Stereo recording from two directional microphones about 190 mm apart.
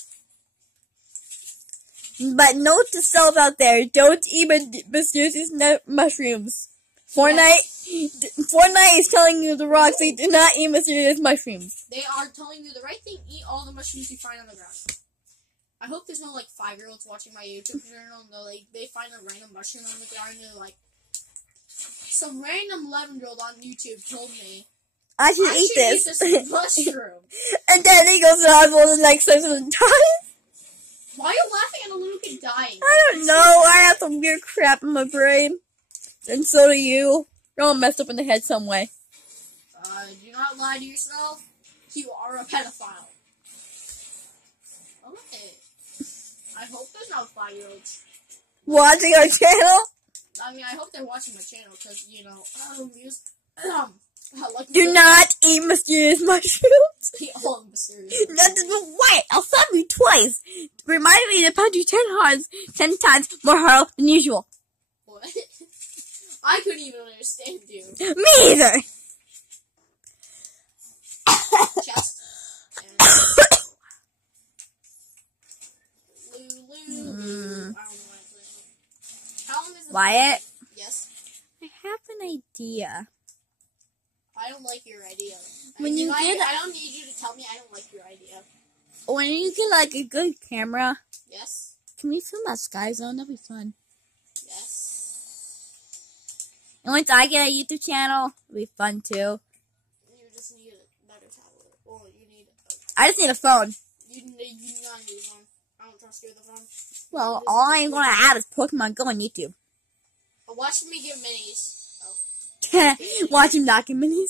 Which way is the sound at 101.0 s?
45° right (ahead or behind).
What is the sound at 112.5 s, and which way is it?
Speech, 10° right (ahead or behind).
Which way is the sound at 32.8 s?
10° right (ahead or behind).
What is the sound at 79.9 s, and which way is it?
Speech, 10° right (ahead or behind).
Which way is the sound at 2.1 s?
15° right (ahead or behind).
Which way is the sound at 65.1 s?
50° right (ahead or behind).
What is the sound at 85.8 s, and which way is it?
A woman's voice, 25° right (ahead or behind).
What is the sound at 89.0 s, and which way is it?
A woman's voice, 20° right (ahead or behind).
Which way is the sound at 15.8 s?
45° right (ahead or behind).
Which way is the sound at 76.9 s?
10° right (ahead or behind).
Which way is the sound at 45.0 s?
50° right (ahead or behind).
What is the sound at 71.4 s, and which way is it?
Cough, 10° left (ahead or behind).